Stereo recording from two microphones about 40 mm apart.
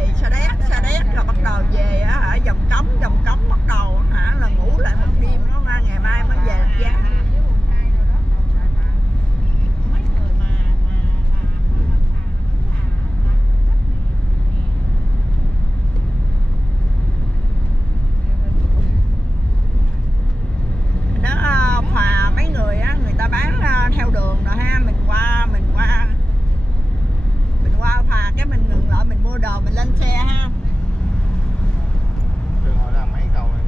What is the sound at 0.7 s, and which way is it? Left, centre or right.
Vehicle, left.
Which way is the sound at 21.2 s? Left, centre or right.
Left.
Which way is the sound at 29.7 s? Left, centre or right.
Left.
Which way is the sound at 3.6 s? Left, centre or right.
Left.